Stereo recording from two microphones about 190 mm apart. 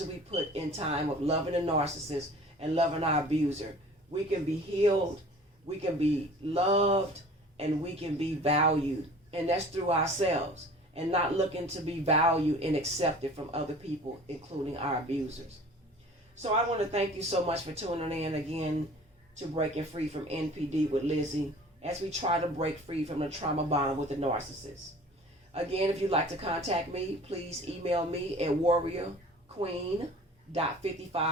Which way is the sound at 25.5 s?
30° right (ahead or behind).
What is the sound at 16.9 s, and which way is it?
A woman's voice, 35° right (ahead or behind).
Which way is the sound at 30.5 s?
30° right (ahead or behind).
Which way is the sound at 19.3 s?
35° right (ahead or behind).